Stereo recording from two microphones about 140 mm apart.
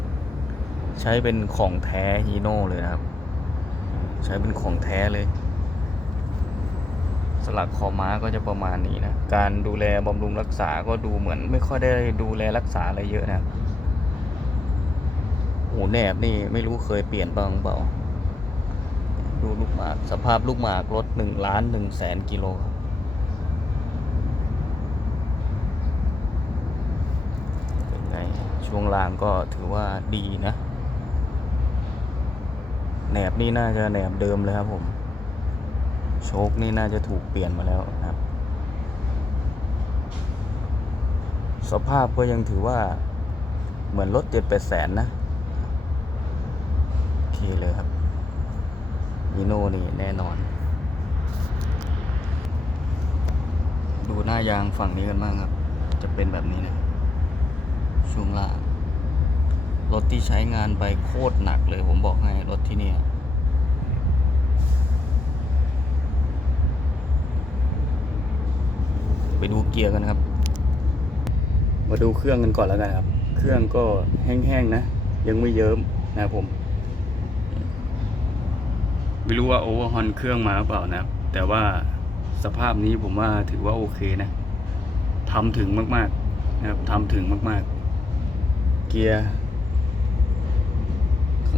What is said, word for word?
ใช้เป็นของแท้ฮีโน่เลยนะครับใช้เป็นของแท้เลยสลักคอม้าก็จะประมาณนี้นะการดูแลบำรุงรักษาก็ดูเหมือนไม่ค่อยได้ดูแลรักษาอะไรเยอะนะหูแหนบนี่ไม่รู้เคยเปลี่ยนบ้างเปล่าดูลูกหมากสภาพลูกหมากรถหนึ่งล้านหนึ่งแสนกิโลเป็นไงช่วงล่างก็ถือว่าดีนะแหนบนี่น่าจะแหนบเดิมเลยครับผมโชคนี่น่าจะถูกเปลี่ยนมาแล้วนะครับสภาพก็ยังถือว่าเหมือนรถเจ็ดแปดแสนนะโอเคเลยครับฮีโน่นี่แน่นอนดูหน้ายางฝั่งนี้กันบ้างครับจะเป็นแบบนี้นะช่วงล่างรถที่ใช้งานไปโคตรหนักเลยผมบอกให้รถที่นี่ไปดูเกียร์กันครับมาดูเครื่องกันก่อนแล้วกันครับเครื่องก็แห้งๆนะยังไม่เยิ้มนะครับผมไม่รู้ว่าโอเวอร์ฮอนเครื่องมาหรือเปล่านะแต่ว่าสภาพนี้ผมว่าถือว่าโอเคนะทำถึงมากๆนะครับทำถึงมากๆเกียร์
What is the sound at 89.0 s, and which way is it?
Speech, 5° right (ahead or behind).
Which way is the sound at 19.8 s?
30° left (ahead or behind).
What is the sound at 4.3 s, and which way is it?
Speech, 20° left (ahead or behind).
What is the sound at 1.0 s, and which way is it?
Speech, 25° left (ahead or behind).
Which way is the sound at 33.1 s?
25° left (ahead or behind).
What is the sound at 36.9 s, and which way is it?
Speech, 30° left (ahead or behind).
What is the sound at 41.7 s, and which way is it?
Speech, 25° left (ahead or behind).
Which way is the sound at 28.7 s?
25° left (ahead or behind).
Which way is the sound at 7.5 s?
5° left (ahead or behind).